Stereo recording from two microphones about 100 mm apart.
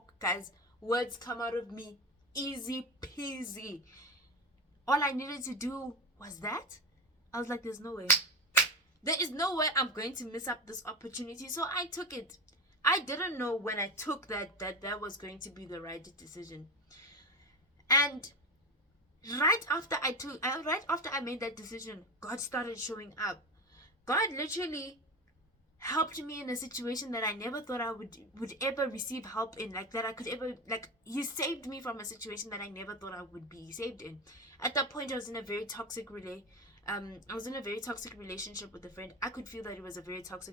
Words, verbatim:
guys, words come out of me easy peasy. All I needed to do was that. I was like, there's no way. There is no way I'm going to miss up this opportunity. So I took it. I didn't know when I took that that that was going to be the right decision. And right after I took, uh, right after I made that decision, God started showing up. God literally helped me in a situation that I never thought I would would ever receive help in, like that I could ever, like he saved me from a situation that I never thought I would be saved in. At that point, I was in a very toxic relay. Um, I was in a very toxic relationship with a friend. I could feel that it was a very toxic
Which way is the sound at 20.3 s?
30° left (ahead or behind).